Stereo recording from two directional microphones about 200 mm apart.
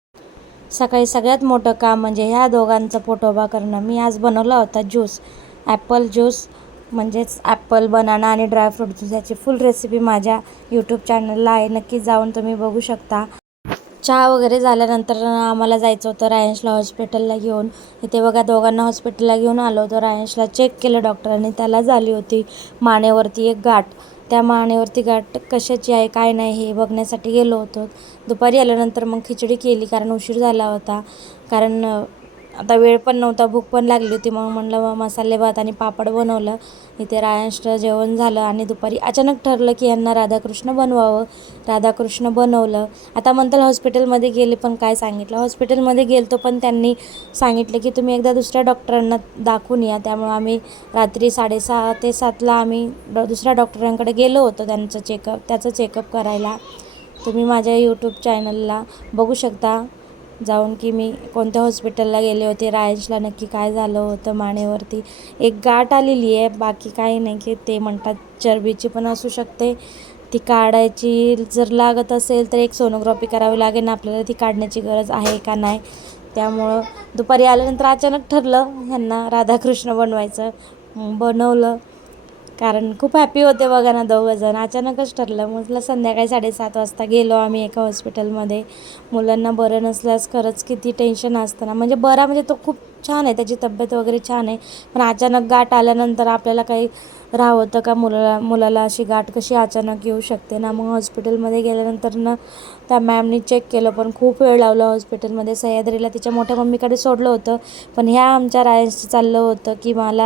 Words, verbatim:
सकाळी सगळ्यात मोठं काम म्हणजे ह्या दोघांचा पोटोबा करणं. मी आज बनवला होता ज्यूस, ॲपल ज्यूस म्हणजेच ॲपल, बनाना आणि ड्रायफ्रूट ज्यूस. याची फुल रेसिपी माझ्या यूट्यूब चॅनलला आहे, नक्की जाऊन तुम्ही बघू शकता. चहा वगैरे झाल्यानंतर आम्हाला जायचं होतं रायंशला हॉस्पिटलला घेऊन. इथे बघा दोघांना हॉस्पिटलला घेऊन आलो होतो. रायंशला चेक केलं डॉक्टरांनी, त्याला झाली होती मानेवरती एक गाठ. त्या मानेवरती गाठ कशाची आहे काय नाही हे बघण्यासाठी गेलो होतो. दुपारी आल्यानंतर मग खिचडी केली कारण उशीर झाला होता, कारण आता वेळ पण नव्हता, भूक पण लागली होती. मग म्हणलं मसाले भात आणि पापड बनवलं. इथे रायंशचं जेवण झालं आणि दुपारी अचानक ठरलं की यांना राधाकृष्ण बनवावं. राधाकृष्ण बनवलं. आता म्हणतात हॉस्पिटलमध्ये गेले पण काय सांगितलं, हॉस्पिटलमध्ये गेलतो पण त्यांनी सांगितलं की तुम्ही एकदा दुसऱ्या डॉक्टरांना दाखवून या. त्यामुळे आम्ही रात्री साडेसहा ते सातला आम्ही दुसऱ्या डॉक्टरांकडे गेलो होतो त्यांचं चेकअप त्याचं चेकअप करायला. तुम्ही माझ्या यूट्यूब चॅनलला बघू शकता जाऊन की मी कोणत्या हॉस्पिटलला गेले होते, रायंशला नक्की काय झालं होतं. मानेवरती एक गाठ आलेली आहे, बाकी काही नाही. की ते म्हणतात चरबीची पण असू शकते, ती काढायची जर लागत असेल तर एक सोनोग्राफी करावी लागेल ना आपल्याला, ती काढण्याची गरज आहे का नाही. त्यामुळं दुपारी आल्यानंतर अचानक ठरलं ह्यांना राधाकृष्ण बनवायचं. बनवलं कारण खूप हॅपी होते बघा ना दोघंजण. अचानकच ठरलं. म्हटलं संध्याकाळी साडेसात वाजता गेलो आम्ही एका हॉस्पिटलमध्ये. मुलांना बरं नसल्यास खरंच किती टेन्शन असतं ना. म्हणजे बरा म्हणजे तो खूप छान आहे, त्याची तब्येत वगैरे छान आहे, पण अचानक गाठ आल्यानंतर आपल्याला काही राहतं का मुलाला मुलाला अशी गाठ कशी अचानक येऊ शकते ना. मग हॉस्पिटलमध्ये गेल्यानंतर ना त्या मॅमनी चेक केलं पण खूप वेळ लावला हॉस्पिटलमध्ये. सह्याद्रीला तिच्या मोठ्या मम्मीकडे सोडलं होतं, पण ह्या आमच्या रायंसचं चाललं होतं की मला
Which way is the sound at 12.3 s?
20° right (ahead or behind).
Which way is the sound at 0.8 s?
25° right (ahead or behind).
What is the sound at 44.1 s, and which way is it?
A woman's voice, 30° right (ahead or behind).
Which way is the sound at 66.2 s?
25° right (ahead or behind).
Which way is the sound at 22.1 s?
20° right (ahead or behind).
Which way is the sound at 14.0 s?
25° right (ahead or behind).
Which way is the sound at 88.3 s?
25° right (ahead or behind).